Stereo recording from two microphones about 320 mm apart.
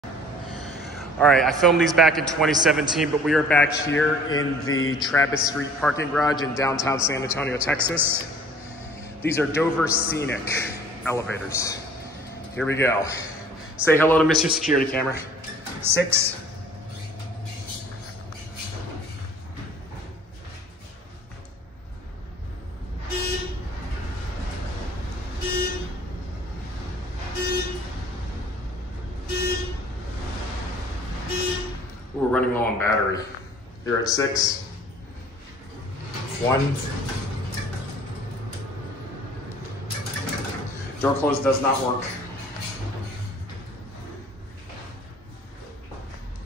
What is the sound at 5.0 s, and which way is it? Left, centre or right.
A man's voice, centre.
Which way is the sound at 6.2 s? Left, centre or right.
Centre.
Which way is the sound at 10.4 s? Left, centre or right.
Centre.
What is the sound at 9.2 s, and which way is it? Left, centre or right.
A man's voice, centre.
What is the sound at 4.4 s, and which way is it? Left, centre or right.
A man's voice, left.